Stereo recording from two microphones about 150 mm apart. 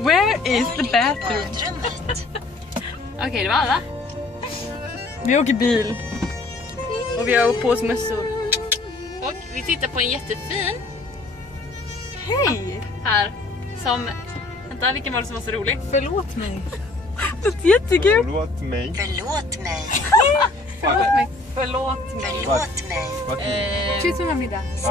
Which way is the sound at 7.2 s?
10° right (ahead or behind).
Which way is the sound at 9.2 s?
60° right (ahead or behind).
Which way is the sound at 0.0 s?
Centre (ahead or behind).